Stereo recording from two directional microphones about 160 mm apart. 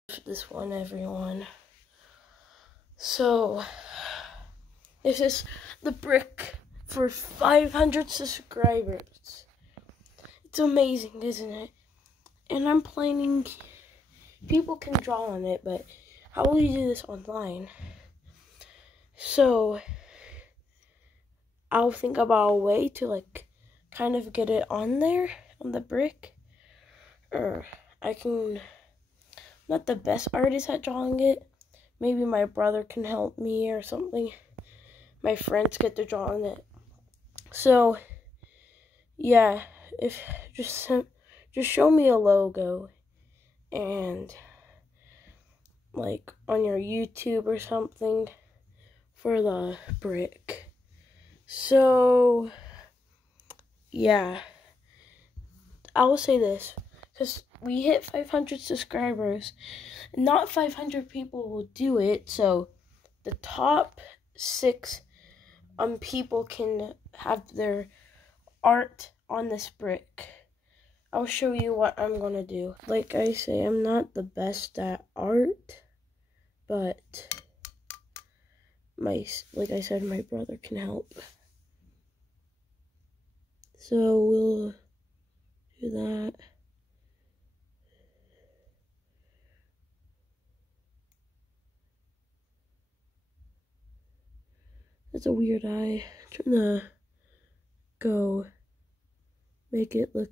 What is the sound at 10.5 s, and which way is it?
Speech, 5° right (ahead or behind).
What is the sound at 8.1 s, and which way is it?
Speech, 25° right (ahead or behind).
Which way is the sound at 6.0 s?
10° right (ahead or behind).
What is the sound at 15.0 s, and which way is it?
Speech, 15° right (ahead or behind).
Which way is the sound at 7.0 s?
20° right (ahead or behind).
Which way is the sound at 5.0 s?
5° left (ahead or behind).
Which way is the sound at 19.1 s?
5° right (ahead or behind).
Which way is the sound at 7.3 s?
5° right (ahead or behind).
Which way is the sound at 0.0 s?
10° right (ahead or behind).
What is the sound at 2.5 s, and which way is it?
Gasp, centre (ahead or behind).